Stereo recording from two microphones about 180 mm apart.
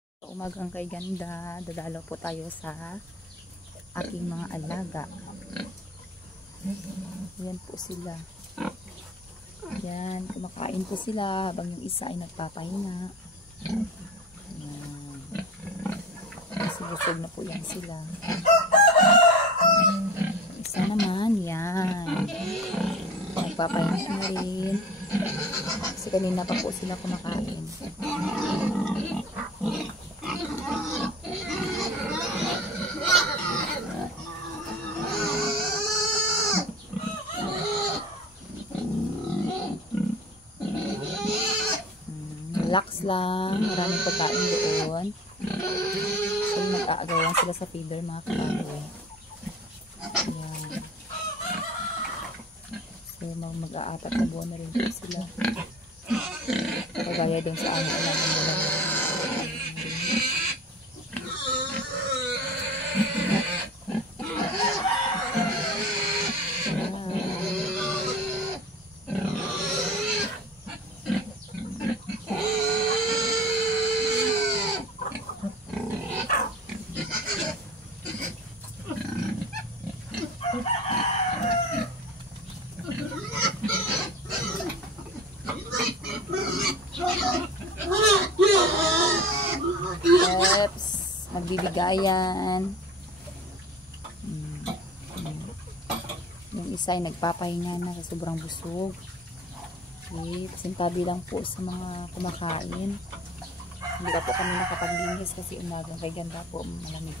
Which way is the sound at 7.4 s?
20° left (ahead or behind).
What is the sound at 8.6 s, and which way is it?
Pig, centre (ahead or behind).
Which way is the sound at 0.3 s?
10° left (ahead or behind).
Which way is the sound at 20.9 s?
25° left (ahead or behind).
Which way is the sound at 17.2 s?
20° left (ahead or behind).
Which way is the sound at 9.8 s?
40° left (ahead or behind).